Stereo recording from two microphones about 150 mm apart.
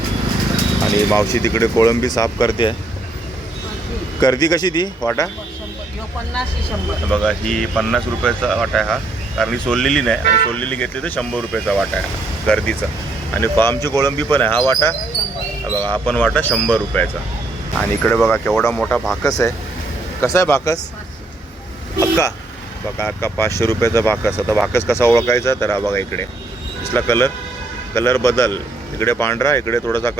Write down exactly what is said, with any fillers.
आणि मावशी तिकडे कोळंबी साफ करते आहे. गर्दी कशी ती वाटा? बघा ही पन्नास रुपयाचा वाटा आहे हा, कारण ही सोललेली नाही आणि सोललेली घेतली तर शंभर रुपयाचा वाटा आहे गर्दीचा. आणि फार्मची कोळंबी पण आहे. हा वाटा बघा, हा पण वाटा शंभर रुपयाचा. आणि इकडे बघा केवढा मोठा भाकस आहे. कसा आहे भाकस? अक्का बघा, अक्का पाचशे रुपयाचा भाकस. आता भाकस कसा ओळखायचा तर हा बघा, इकडे दिसला कलर, कलर बदल, इकडे पांढरा, इकडे थोडासा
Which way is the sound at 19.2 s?
20° left (ahead or behind).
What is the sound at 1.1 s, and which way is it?
Speech, 20° left (ahead or behind).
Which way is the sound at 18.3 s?
10° left (ahead or behind).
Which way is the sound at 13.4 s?
15° left (ahead or behind).